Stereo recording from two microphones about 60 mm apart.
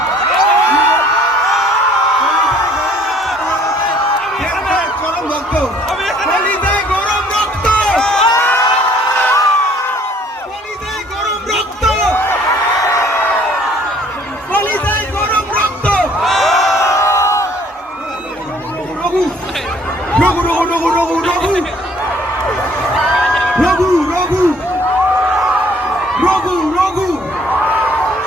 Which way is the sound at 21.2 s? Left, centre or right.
Centre.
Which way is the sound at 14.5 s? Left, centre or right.
Left.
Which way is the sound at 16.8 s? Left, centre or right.
Left.